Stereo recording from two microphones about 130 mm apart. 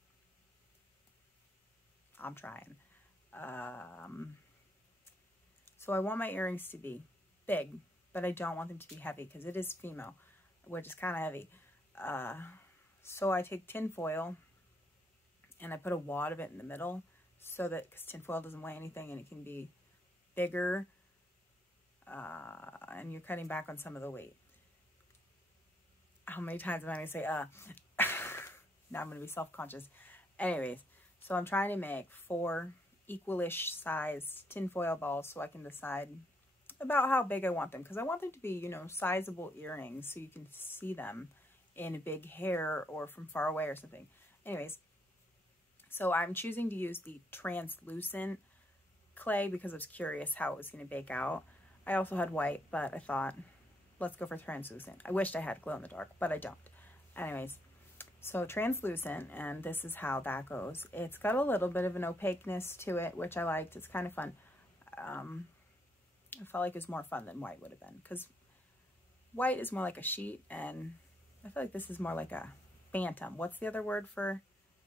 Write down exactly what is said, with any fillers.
I'm trying. Um, so I want my earrings to be big, but I don't want them to be heavy because it is Fimo, which is kind of heavy. Uh, so I take tin foil and I put a wad of it in the middle so that, because tin foil doesn't weigh anything and it can be bigger, uh, and you're cutting back on some of the weight. How many times am I going to say, uh, now I'm going to be self-conscious. Anyways, so I'm trying to make four equal-ish size tinfoil balls so I can decide about how big I want them. Because I want them to be, you know, sizable earrings so you can see them in a big hair or from far away or something. Anyways, so I'm choosing to use the translucent clay because I was curious how it was going to bake out. I also had white, but I thought, let's go for translucent. I wished I had glow in the dark, but I don't. Anyways, so translucent, and this is how that goes. It's got a little bit of an opaqueness to it, which I liked. It's kind of fun. Um, I felt like it was more fun than white would have been, because white is more like a sheet, and I feel like this is more like a phantom. What's the other word for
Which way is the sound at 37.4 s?
15° left (ahead or behind).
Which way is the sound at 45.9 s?
15° left (ahead or behind).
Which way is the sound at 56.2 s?
15° left (ahead or behind).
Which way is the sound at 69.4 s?
15° left (ahead or behind).